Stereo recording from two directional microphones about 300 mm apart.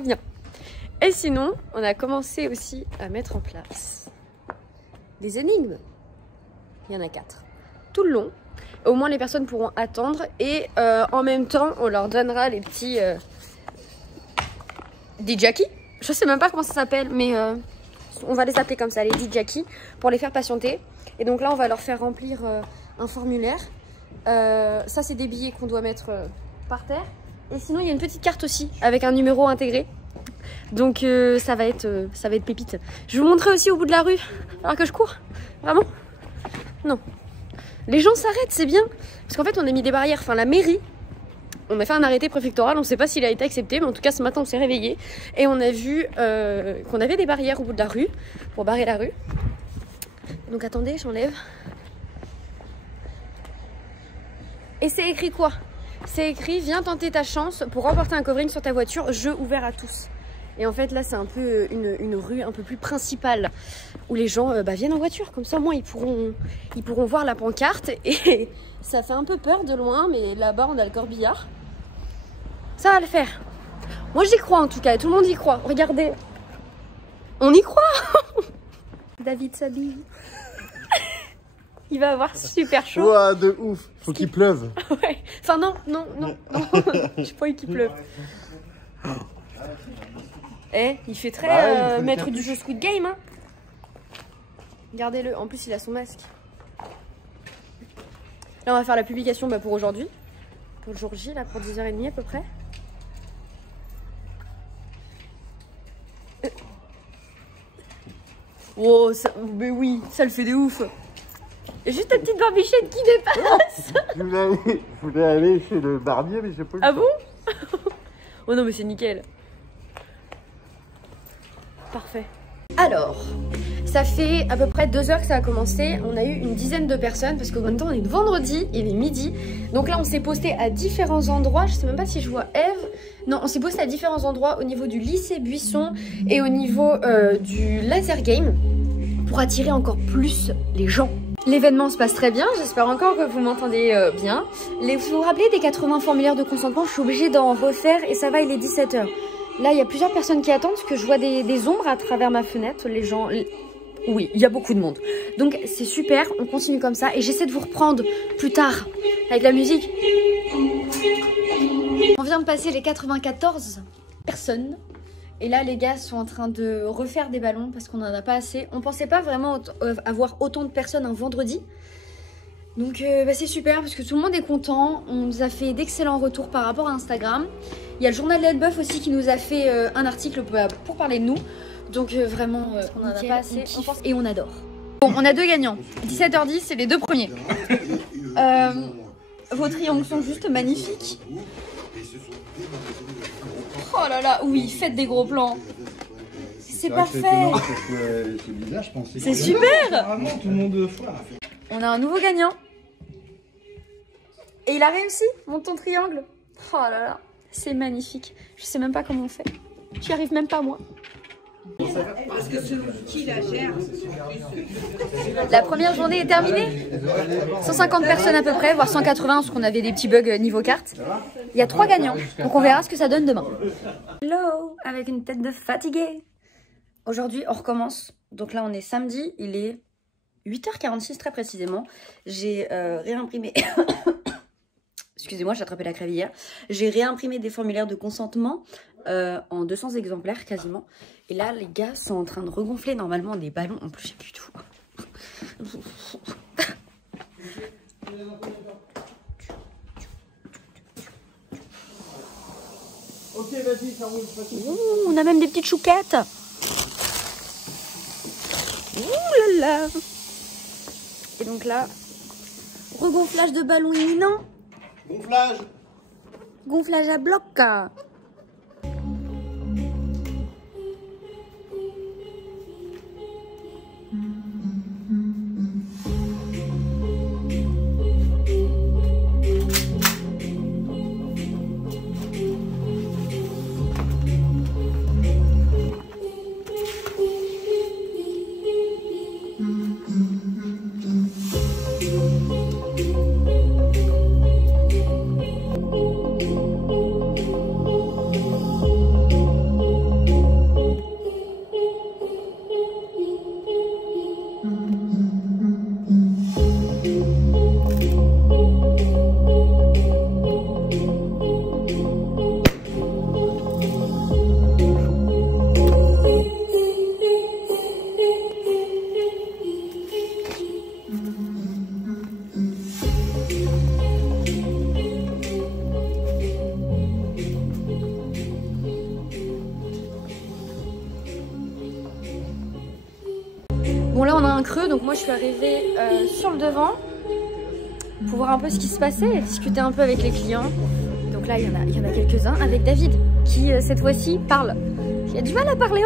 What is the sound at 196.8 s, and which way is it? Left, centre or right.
A woman's voice, centre.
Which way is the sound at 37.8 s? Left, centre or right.
Centre.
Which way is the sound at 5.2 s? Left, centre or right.
Centre.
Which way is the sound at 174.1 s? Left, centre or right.
Centre.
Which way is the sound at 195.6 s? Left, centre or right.
Centre.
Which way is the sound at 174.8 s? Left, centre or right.
Centre.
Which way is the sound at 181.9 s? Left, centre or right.
Centre.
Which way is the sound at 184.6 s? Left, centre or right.
Centre.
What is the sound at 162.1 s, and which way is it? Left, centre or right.
A woman's voice, centre.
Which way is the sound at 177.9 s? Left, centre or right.
Centre.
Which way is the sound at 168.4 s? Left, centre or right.
Centre.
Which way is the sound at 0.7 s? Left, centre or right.
Centre.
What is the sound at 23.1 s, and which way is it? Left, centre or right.
A woman's voice, centre.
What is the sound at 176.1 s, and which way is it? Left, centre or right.
A woman's voice, centre.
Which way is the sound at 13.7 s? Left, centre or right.
Centre.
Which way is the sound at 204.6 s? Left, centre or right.
Centre.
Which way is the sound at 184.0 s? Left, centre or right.
Centre.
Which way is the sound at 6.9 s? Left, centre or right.
Centre.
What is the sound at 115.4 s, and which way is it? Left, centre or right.
A woman's voice, centre.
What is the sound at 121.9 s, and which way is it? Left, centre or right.
A woman's voice, centre.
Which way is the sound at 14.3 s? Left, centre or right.
Centre.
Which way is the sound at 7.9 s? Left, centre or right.
Centre.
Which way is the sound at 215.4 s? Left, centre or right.
Centre.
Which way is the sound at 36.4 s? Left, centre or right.
Centre.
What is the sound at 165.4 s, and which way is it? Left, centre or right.
A woman's voice, centre.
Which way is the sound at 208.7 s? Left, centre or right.
Centre.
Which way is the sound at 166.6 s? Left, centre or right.
Centre.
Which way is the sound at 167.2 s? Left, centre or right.
Centre.